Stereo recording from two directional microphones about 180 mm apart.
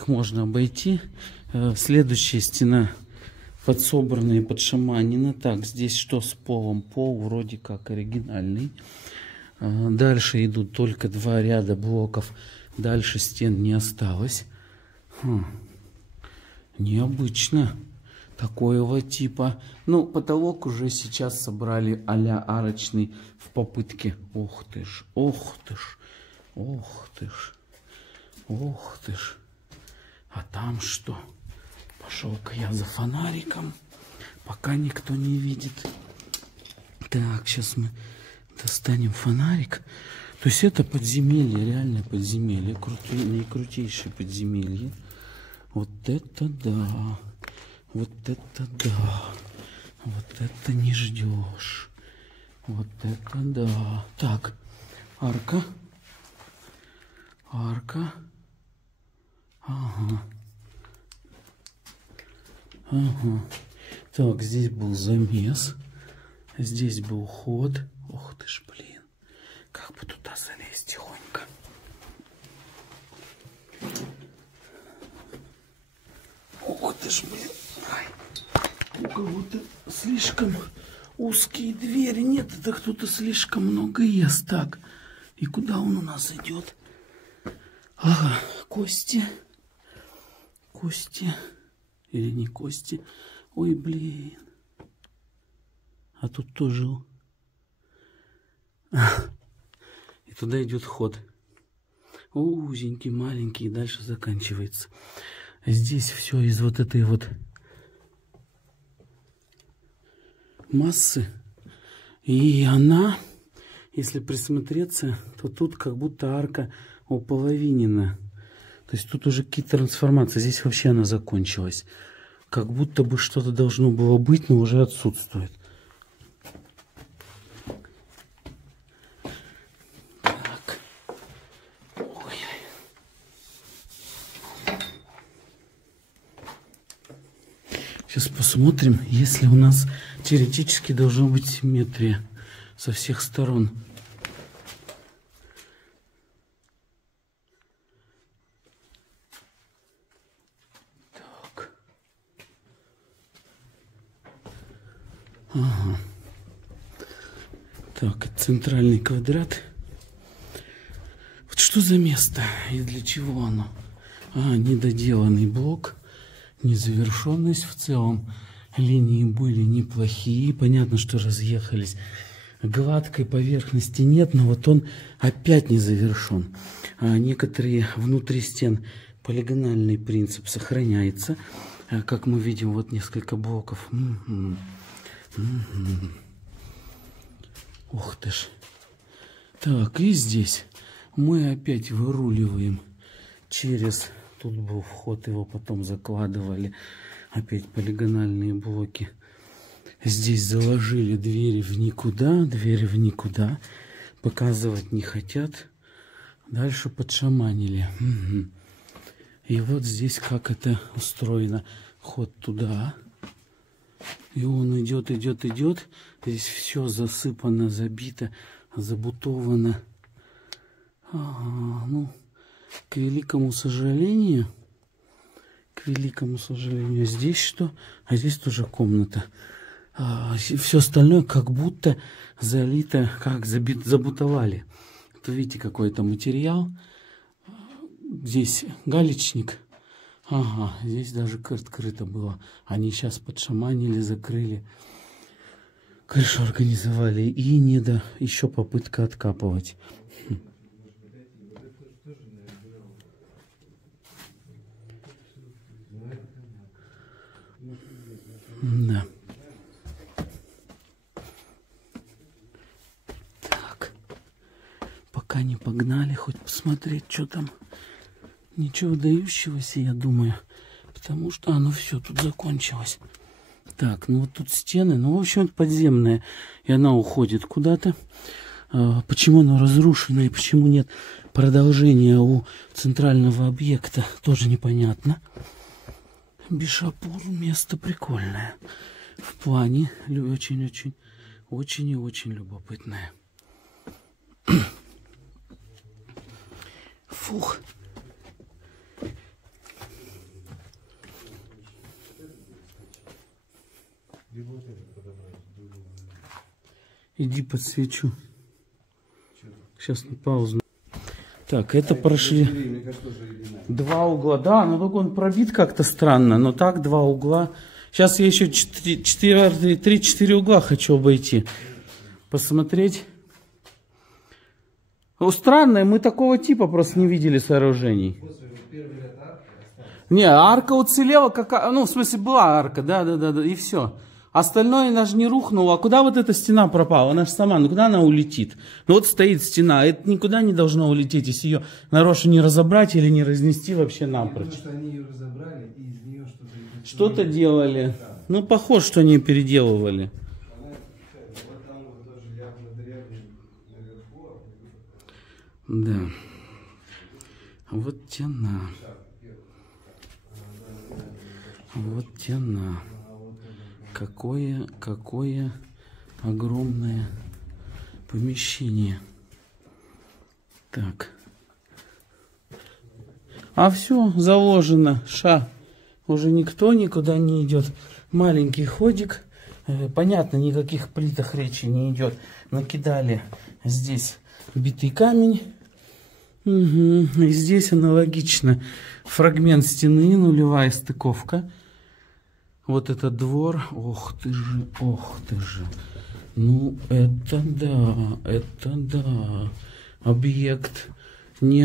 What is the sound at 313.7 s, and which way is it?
Speech, centre (ahead or behind).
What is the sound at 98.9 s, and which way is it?
Sigh, 15° right (ahead or behind).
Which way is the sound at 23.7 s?
65° right (ahead or behind).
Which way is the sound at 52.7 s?
20° right (ahead or behind).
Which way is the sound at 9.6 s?
60° right (ahead or behind).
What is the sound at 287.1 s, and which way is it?
Speech, 40° right (ahead or behind).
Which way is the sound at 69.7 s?
Centre (ahead or behind).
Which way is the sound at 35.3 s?
30° right (ahead or behind).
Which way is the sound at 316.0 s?
Centre (ahead or behind).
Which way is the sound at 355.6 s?
Centre (ahead or behind).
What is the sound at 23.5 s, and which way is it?
Speech, 50° right (ahead or behind).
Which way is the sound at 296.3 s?
45° right (ahead or behind).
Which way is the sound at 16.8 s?
30° right (ahead or behind).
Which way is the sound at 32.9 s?
30° left (ahead or behind).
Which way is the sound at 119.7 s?
5° right (ahead or behind).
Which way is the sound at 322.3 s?
10° right (ahead or behind).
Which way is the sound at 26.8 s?
50° right (ahead or behind).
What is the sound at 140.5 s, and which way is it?
Speech, 15° right (ahead or behind).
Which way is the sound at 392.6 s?
5° right (ahead or behind).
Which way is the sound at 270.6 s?
30° right (ahead or behind).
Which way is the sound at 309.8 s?
5° right (ahead or behind).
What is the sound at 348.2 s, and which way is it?
A man's voice, 50° right (ahead or behind).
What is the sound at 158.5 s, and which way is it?
Speech, 45° right (ahead or behind).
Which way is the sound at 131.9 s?
Centre (ahead or behind).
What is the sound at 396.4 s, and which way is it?
Speech, 40° right (ahead or behind).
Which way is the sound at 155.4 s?
25° right (ahead or behind).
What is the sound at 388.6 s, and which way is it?
Speech, 80° right.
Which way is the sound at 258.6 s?
45° right (ahead or behind).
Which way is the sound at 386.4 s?
35° right (ahead or behind).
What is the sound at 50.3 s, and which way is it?
Speech, 50° right (ahead or behind).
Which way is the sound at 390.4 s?
10° right (ahead or behind).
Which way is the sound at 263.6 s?
25° right (ahead or behind).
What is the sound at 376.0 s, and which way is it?
Speech, 20° right (ahead or behind).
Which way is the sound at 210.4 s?
35° right (ahead or behind).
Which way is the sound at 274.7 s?
30° right (ahead or behind).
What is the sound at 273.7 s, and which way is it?
Speech, 70° right (ahead or behind).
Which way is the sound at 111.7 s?
30° right (ahead or behind).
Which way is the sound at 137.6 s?
50° right (ahead or behind).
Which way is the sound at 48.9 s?
40° right (ahead or behind).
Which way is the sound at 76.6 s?
35° right (ahead or behind).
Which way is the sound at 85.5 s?
15° right (ahead or behind).